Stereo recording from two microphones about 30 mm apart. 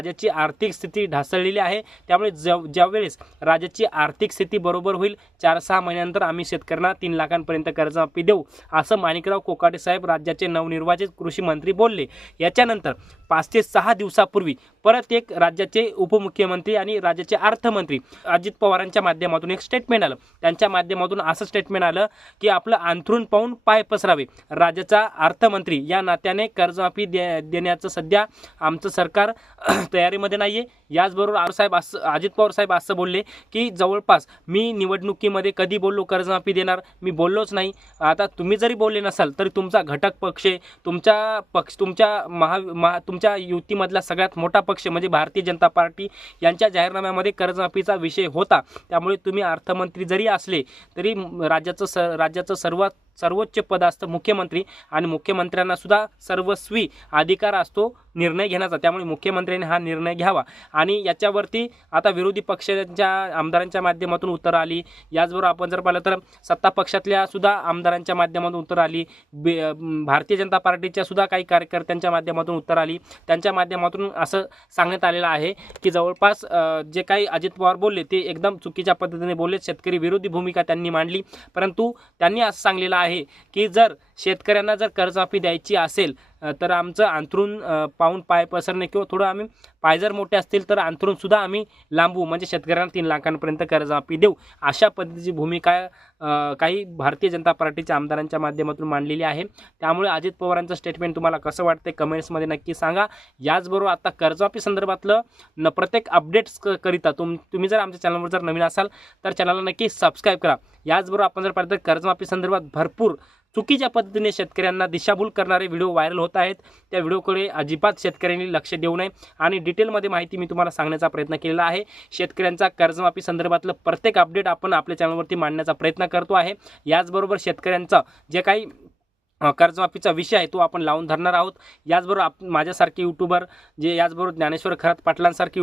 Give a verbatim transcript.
राज्याची आर्थिक स्थिती ढासळलेली आहे, त्यामुळे ज्यावेळेस राज्याची आर्थिक स्थिती बरोबर होईल चार सहा महिन्यानंतर आम्ही शेतकऱ्यांना तीन लाखांपर्यंत कर्जमाफी देऊ, असं माणिकराव कोकाटे साहेब राज्याचे नवनिर्वाचित कृषी मंत्री बोलले। याच्यानंतर पाच ते सहा दिवसापूर्वी परत एक राज्याचे उपमुख्यमंत्री आणि राज्याचे अर्थमंत्री अजित पवारांच्या माध्यमातून एक स्टेटमेंट आलं। त्यांच्या माध्यमातून असं स्टेटमेंट आलं की आपलं अंथरूण पाहून पाय पसरावे। राज्याचा अर्थमंत्री या नात्याने कर्जमाफी दे देण्याचं सध्या आमचं सरकार तयारीमध्ये नाही आहे। याचबरोबर साहेब असं अजित पवार साहेब असं बोलले की जवळपास मी निवडणुकीमध्ये कधी बोललो कर्जमाफी देणार, मी बोललोच नाही। आता तुम्ही जरी बोलले नसाल तरी तुमचा घटक पक्ष तुमच्या पक्ष तुमच्या महा महा तुमच्या युतीमधला सगळ्यात मोठा पक्ष म्हणजे भारतीय जनता पार्टी यांच्या जाहीरनाम्यामध्ये कर्जमाफीचा विषय होता। त्यामुळे तुम्ही अर्थमंत्री जरी असले तरी राज्याचं स राज्याचं सर्वात सर्वोच्च पद असतं मुख्यमंत्री, आणि मुख्यमंत्र्यांना सुद्धा सर्वस्वी अधिकार असतो निर्णय घेण्याचा। त्यामुळे मुख्यमंत्र्यांनी हा निर्णय घ्यावा। आणि याच्यावरती आता विरोधी पक्षाच्या आमदारांच्या माध्यमातून उत्तर आली, याचबरोबर आपण जर पाहिलं तर सत्ता पक्षातल्या सुद्धा आमदारांच्या माध्यमातून उत्तर आली, भारतीय जनता पार्टीच्या सुद्धा काही कार्यकर्त्यांच्या माध्यमातून उत्तर आली। त्यांच्या माध्यमातून असं सांगण्यात आलेलं आहे की जवळपास जे काही अजित पवार बोलले ते एकदम चुकीच्या पद्धतीने बोलले, शेतकरी विरोधी भूमिका त्यांनी मांडली। परंतु त्यांनी असं सांगलेलं आहे की जर शेतकऱ्यांना जर कर्जमाफी द्यायची असेल तर आमचं अंथरूण पाहून पाय पसरणे किंवा थोडं आम्ही पाय जर मोठे असतील तर अंथरूण सुद्धा आम्ही लांबू, म्हणजे शेतकऱ्यांना तीन लाखांपर्यंत कर्जमाफी देऊ, अशा पद्धतीची भूमिका काही भारतीय जनता पार्टीच्या आमदारांच्या माध्यमातून मांडलेली आहे। त्यामुळे अजित पवारांचं स्टेटमेंट तुम्हाला कसं वाटते कमेंट्समध्ये नक्की सांगा। याचबरोबर आता कर्जमाफी संदर्भातलं न प्रत्येक अपडेट्स करिता तुम तुम्ही जर आमच्या चॅनलवर जर नवीन असाल तर चॅनलला नक्की सबस्क्राईब करा। याचबरोबर आपण जर पाहिलं तर कर्जमाफी संदर्भात भरपूर चुकीच्या पद्धतीने शेतकऱ्यांना दिशाभूल करणारे व्हिडिओ व्हायरल होत आहेत, त्या व्हिडिओकडे अजिबात शेतकऱ्यांनी लक्ष देऊ नये आणि डिटेलमध्ये माहिती मी तुम्हाला सांगण्याचा प्रयत्न केलेला आहे। शेतकऱ्यांचा कर्जमाफी संदर्भातलं प्रत्येक अपडेट आपण आपल्या चॅनलवरती मांडण्याचा प्रयत्न करतो आहे। याचबरोबर शेतकऱ्यांचा जे काही कर्जमाफीचा विषय आहे तो आपण लावून धरणार आहोत। याचबरोबर आप माझ्यासारखे यूट्यूबर जे याचबरोबर ज्ञानेश्वर खरात पाटलांसारखे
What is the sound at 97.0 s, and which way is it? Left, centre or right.
Speech, centre.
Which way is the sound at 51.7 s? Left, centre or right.
Centre.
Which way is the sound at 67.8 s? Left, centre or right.
Centre.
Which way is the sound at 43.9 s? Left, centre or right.
Centre.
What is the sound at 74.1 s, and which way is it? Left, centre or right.
Speech, centre.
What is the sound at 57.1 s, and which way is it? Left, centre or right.
Speech, centre.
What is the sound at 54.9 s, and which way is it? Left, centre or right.
Speech, centre.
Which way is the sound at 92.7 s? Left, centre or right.
Right.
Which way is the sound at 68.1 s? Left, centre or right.
Right.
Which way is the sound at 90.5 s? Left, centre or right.
Centre.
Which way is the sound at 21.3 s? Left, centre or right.
Centre.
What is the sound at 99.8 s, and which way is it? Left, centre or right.
Speech, right.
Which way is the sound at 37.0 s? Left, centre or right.
Right.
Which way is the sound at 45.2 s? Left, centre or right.
Right.